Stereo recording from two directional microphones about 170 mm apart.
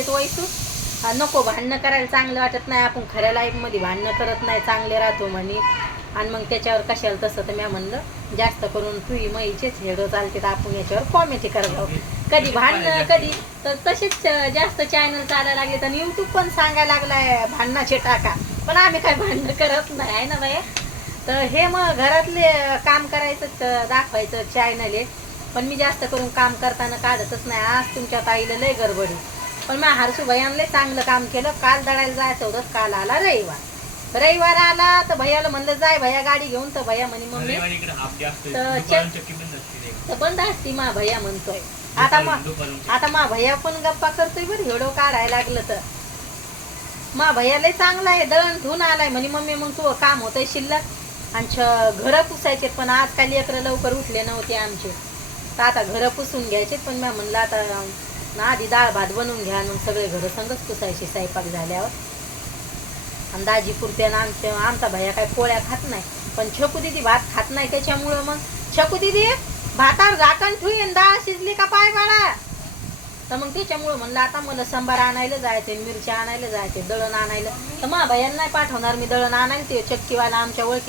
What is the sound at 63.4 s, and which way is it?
A woman's voice, 15° right (ahead or behind).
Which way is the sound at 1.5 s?
20° right (ahead or behind).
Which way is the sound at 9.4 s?
15° right (ahead or behind).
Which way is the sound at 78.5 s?
15° right (ahead or behind).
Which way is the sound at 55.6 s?
15° right (ahead or behind).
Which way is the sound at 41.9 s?
15° right (ahead or behind).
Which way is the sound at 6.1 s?
15° right (ahead or behind).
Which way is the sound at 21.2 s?
15° right (ahead or behind).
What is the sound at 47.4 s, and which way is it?
A woman's voice, 15° right (ahead or behind).